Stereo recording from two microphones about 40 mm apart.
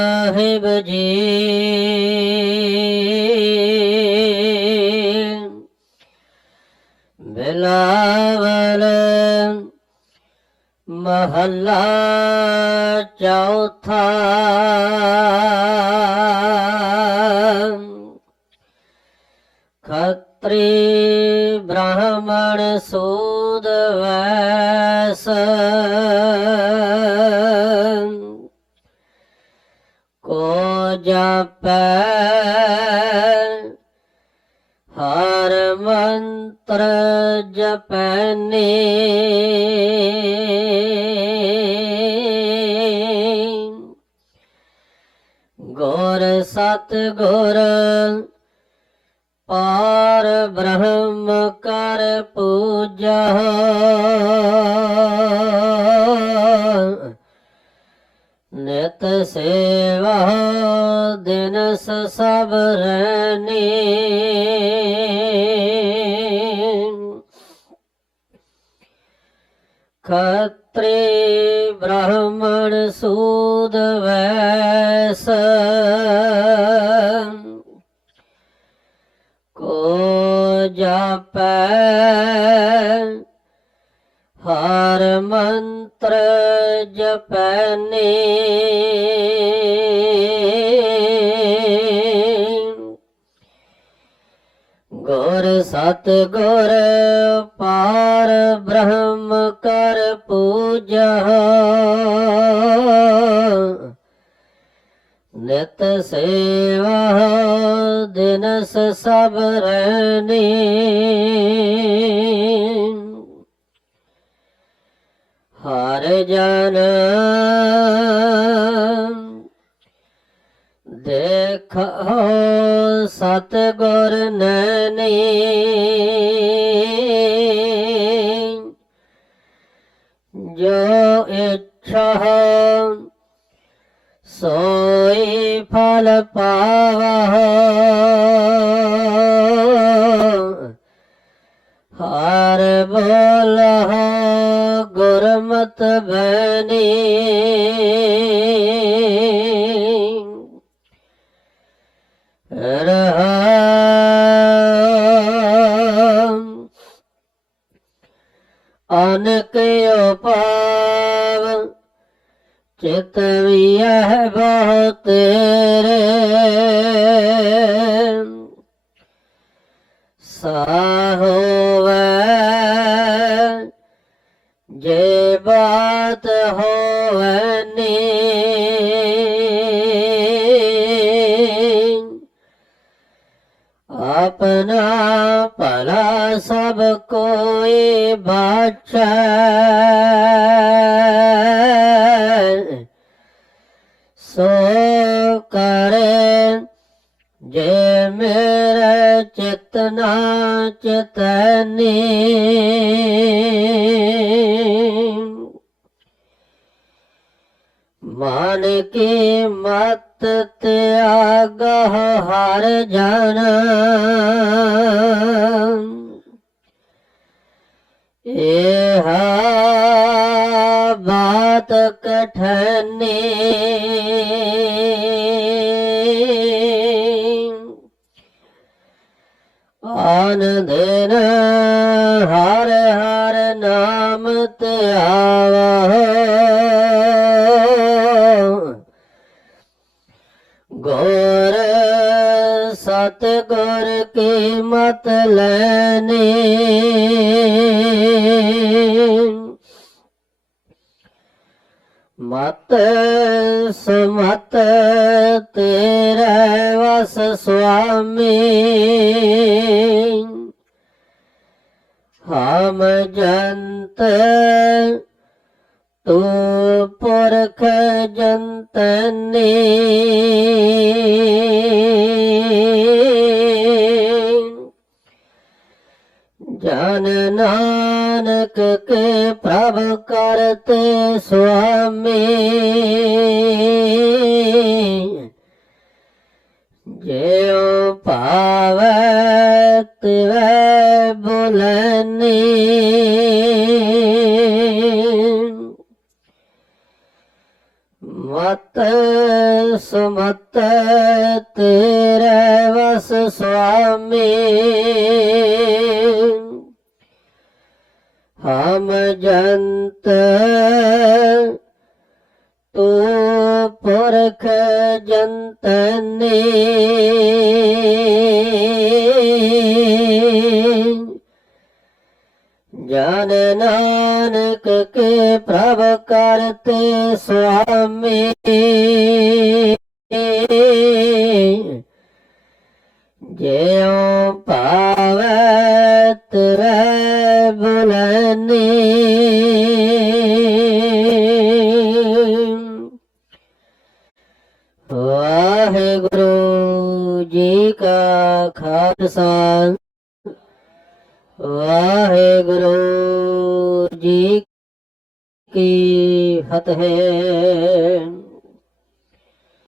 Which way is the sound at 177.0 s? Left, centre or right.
Centre.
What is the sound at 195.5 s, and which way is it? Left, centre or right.
Mantra, centre.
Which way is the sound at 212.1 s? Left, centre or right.
Centre.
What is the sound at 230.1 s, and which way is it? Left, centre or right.
Mantra, centre.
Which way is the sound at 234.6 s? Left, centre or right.
Centre.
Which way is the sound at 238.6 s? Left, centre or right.
Centre.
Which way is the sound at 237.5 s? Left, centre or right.
Centre.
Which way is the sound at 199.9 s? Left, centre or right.
Centre.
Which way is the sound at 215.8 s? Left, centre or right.
Centre.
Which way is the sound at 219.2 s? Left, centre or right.
Centre.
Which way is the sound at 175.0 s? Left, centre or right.
Centre.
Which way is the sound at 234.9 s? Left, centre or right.
Centre.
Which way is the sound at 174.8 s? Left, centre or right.
Centre.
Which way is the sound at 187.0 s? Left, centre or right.
Centre.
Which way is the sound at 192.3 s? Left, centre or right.
Centre.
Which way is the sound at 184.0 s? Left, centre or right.
Centre.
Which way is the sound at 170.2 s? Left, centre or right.
Centre.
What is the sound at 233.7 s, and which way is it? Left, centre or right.
Mantra, centre.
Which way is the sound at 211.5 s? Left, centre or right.
Centre.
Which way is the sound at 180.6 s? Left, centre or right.
Centre.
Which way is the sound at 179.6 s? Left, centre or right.
Centre.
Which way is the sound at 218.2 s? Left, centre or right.
Centre.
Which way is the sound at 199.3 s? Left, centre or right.
Centre.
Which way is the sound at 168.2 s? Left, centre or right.
Centre.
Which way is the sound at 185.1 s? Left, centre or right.
Centre.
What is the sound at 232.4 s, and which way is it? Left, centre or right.
Carnatic music, centre.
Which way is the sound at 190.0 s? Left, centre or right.
Centre.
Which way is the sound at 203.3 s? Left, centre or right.
Centre.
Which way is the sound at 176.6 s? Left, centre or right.
Centre.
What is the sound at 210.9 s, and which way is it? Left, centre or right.
Mantra, centre.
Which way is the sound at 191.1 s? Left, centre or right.
Centre.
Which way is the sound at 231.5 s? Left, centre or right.
Centre.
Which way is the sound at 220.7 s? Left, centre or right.
Centre.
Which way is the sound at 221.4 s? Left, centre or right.
Centre.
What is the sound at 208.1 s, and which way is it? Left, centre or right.
Mantra, centre.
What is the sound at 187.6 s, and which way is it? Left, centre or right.
Mantra, centre.